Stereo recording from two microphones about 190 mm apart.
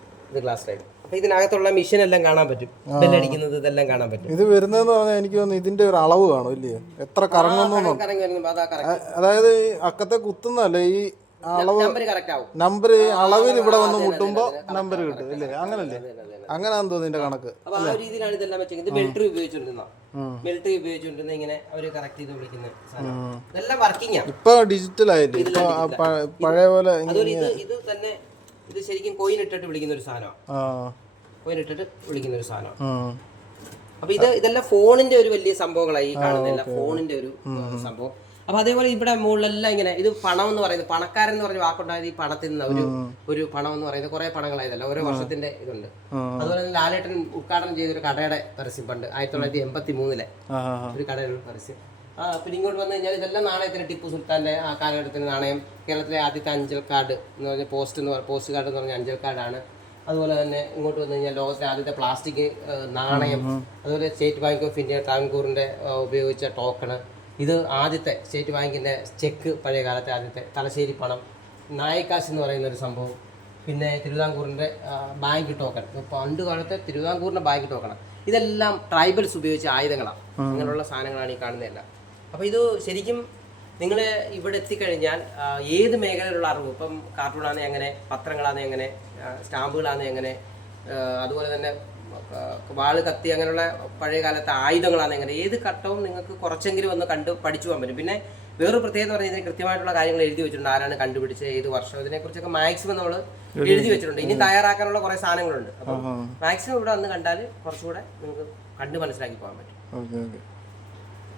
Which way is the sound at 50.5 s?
5° left (ahead or behind).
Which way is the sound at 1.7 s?
20° left (ahead or behind).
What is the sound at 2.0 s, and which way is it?
Speech, 45° left (ahead or behind).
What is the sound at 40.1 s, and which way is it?
Speech, 5° left (ahead or behind).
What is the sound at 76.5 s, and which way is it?
A man's voice, 15° left (ahead or behind).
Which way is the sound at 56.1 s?
25° left (ahead or behind).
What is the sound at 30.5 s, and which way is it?
Speech, centre (ahead or behind).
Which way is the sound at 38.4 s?
30° left (ahead or behind).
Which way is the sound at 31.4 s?
25° left (ahead or behind).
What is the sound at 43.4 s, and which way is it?
Speech, 15° left (ahead or behind).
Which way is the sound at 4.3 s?
10° left (ahead or behind).